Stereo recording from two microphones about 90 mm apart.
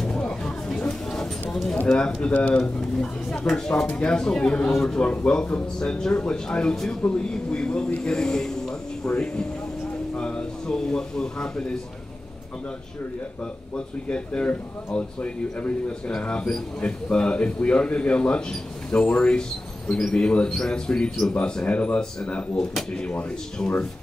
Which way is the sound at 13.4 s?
10° left (ahead or behind).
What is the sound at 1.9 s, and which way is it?
Speech, 10° left (ahead or behind).